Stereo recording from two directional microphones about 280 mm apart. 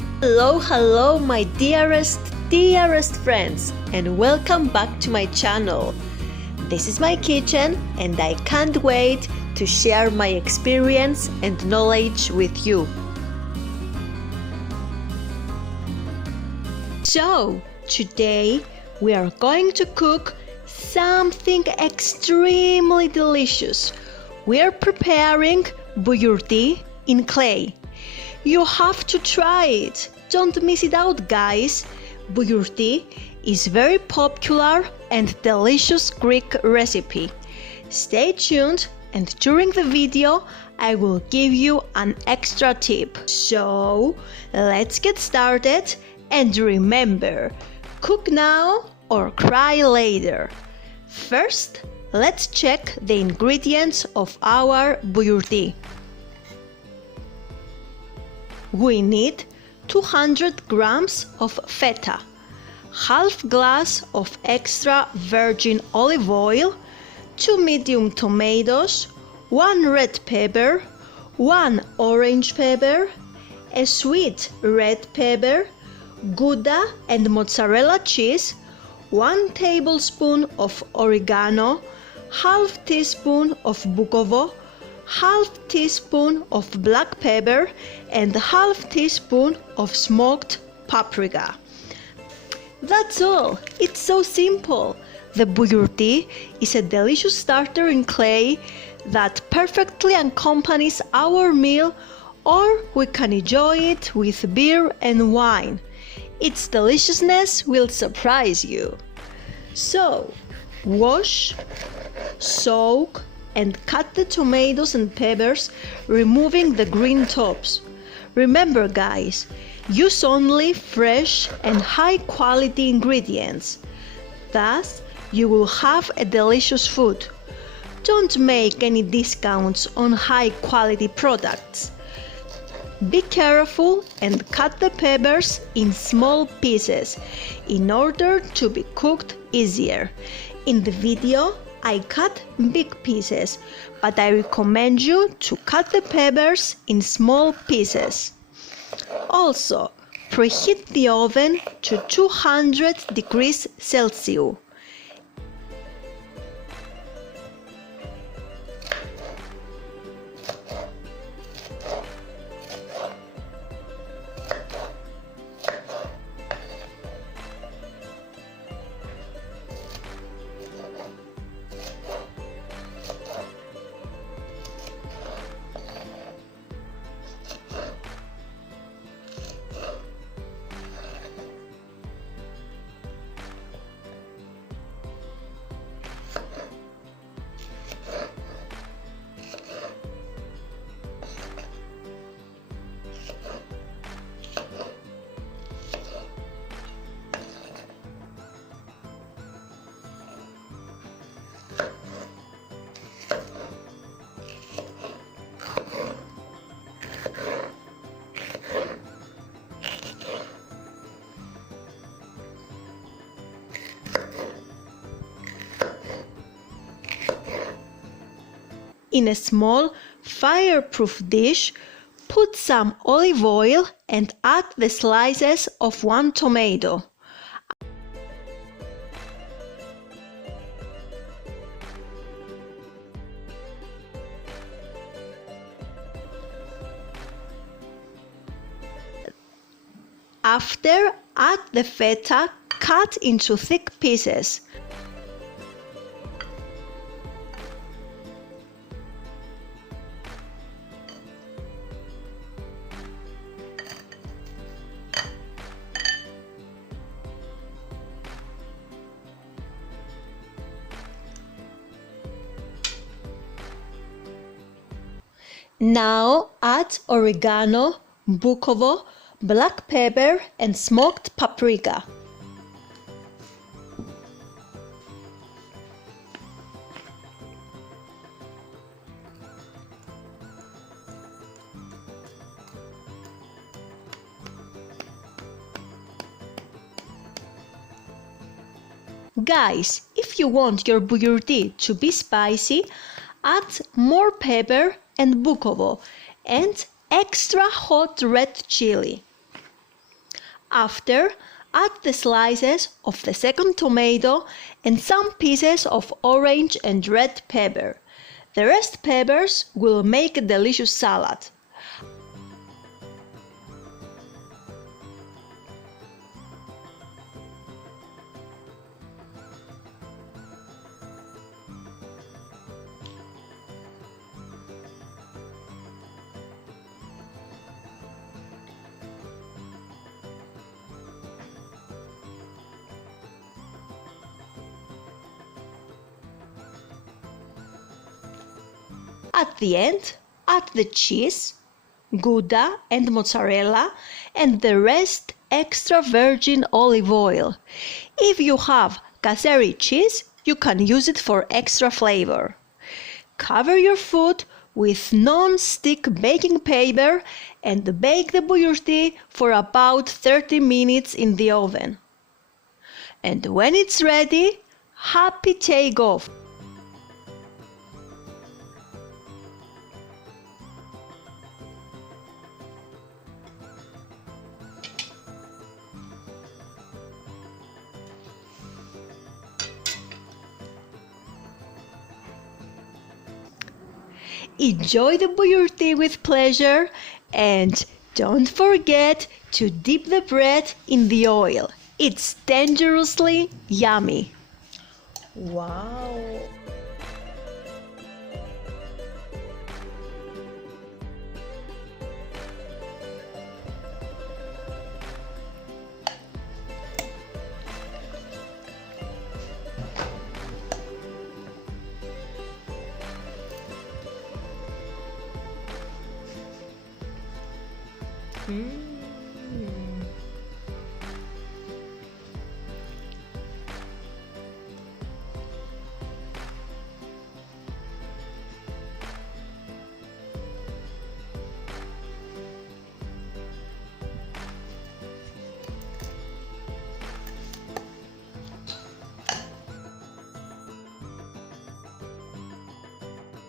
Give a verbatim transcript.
Hello, hello, my dearest, dearest friends, and welcome back to my channel. This is my kitchen, and I can't wait to share my experience and knowledge with you. So, today we are going to cook something extremely delicious. We are preparing buyurti in clay. You have to try it. Don't miss it out, guys. Buyurti is very popular and delicious Greek recipe. Stay tuned, and during the video I will give you an extra tip. So let's get started, and remember, cook now or cry later. First, let's check the ingredients of our buyurti. We need two hundred grams of feta, half glass of extra virgin olive oil, two medium tomatoes, one red pepper, one orange pepper, a sweet red pepper, Gouda and mozzarella cheese, one tablespoon of oregano, half teaspoon of bukovo, half teaspoon of black pepper, and half teaspoon of smoked paprika. That's all. It's so simple. The buyurti is a delicious starter in clay that perfectly accompanies our meal, or we can enjoy it with beer and wine. Its deliciousness will surprise you. So, wash, soak, and cut the tomatoes and peppers, removing the green tops. Remember, guys, use only fresh and high quality ingredients. Thus, you will have a delicious food. Don't make any discounts on high quality products. Be careful and cut the peppers in small pieces in order to be cooked easier. In the video, I cut big pieces, but I recommend you to cut the peppers in small pieces. Also, preheat the oven to two hundred degrees Celsius. In a small fireproof dish, put some olive oil and add the slices of one tomato. After, add the feta cut into thick pieces. Now add oregano, bukovo, black pepper and smoked paprika. Guys, if you want your bourdi to be spicy, add more pepper and bukovo and extra hot red chili. After, add the slices of the second tomato and some pieces of orange and red pepper. The rest peppers will make a delicious salad. At the end, add the cheese, Gouda and mozzarella and the rest extra virgin olive oil. If you have Kayseri cheese, you can use it for extra flavor. Cover your food with non-stick baking paper and bake the bourdi for about thirty minutes in the oven. And when it's ready, happy takeoff! Enjoy the bourdi with pleasure and don't forget to dip the bread in the oil. It's dangerously yummy. Wow! Mm.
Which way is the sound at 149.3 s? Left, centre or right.
Left.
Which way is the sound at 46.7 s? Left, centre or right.
Left.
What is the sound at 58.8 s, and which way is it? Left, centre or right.
A woman's voice, left.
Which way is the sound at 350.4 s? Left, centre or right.
Left.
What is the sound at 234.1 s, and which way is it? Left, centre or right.
Music, centre.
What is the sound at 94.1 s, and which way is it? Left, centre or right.
Speech, left.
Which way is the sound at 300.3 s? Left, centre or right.
Left.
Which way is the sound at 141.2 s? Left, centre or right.
Left.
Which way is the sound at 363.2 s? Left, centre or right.
Left.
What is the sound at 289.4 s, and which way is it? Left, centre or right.
Speech, left.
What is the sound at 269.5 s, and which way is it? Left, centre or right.
Speech, centre.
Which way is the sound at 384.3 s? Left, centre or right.
Left.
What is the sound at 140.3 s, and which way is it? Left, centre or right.
Music, left.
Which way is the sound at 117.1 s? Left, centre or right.
Left.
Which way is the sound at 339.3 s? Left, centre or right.
Left.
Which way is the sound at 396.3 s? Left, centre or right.
Centre.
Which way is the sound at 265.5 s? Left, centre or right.
Centre.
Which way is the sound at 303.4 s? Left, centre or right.
Left.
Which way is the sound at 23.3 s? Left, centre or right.
Left.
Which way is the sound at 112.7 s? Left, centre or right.
Left.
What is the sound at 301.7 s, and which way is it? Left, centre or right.
Speech, left.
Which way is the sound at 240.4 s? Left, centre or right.
Left.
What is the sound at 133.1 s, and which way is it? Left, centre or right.
Speech, left.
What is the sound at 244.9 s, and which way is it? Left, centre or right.
Music, centre.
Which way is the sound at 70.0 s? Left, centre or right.
Left.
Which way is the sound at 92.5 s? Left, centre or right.
Left.